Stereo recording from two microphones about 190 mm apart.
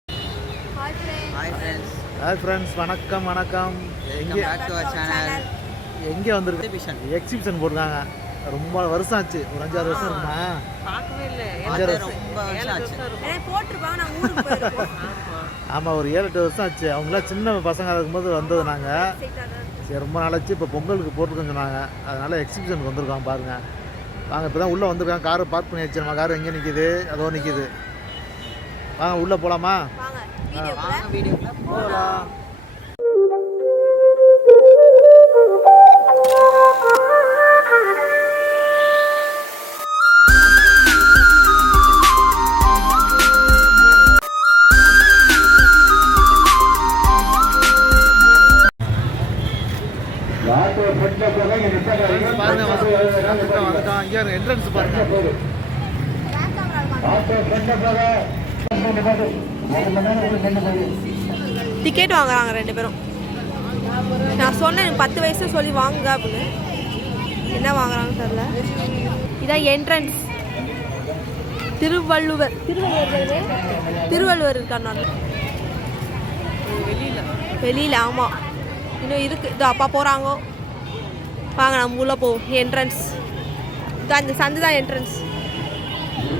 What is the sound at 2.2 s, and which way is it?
Speech, 10° left (ahead or behind).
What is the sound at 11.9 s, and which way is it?
Speech, 25° right (ahead or behind).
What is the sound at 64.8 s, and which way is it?
A woman's voice, 10° left (ahead or behind).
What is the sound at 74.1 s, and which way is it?
A woman's voice, 15° left (ahead or behind).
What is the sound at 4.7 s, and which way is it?
Speech, 20° right (ahead or behind).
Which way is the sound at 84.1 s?
5° left (ahead or behind).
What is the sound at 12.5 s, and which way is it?
Speech, 5° right (ahead or behind).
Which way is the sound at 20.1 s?
10° left (ahead or behind).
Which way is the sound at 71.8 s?
5° left (ahead or behind).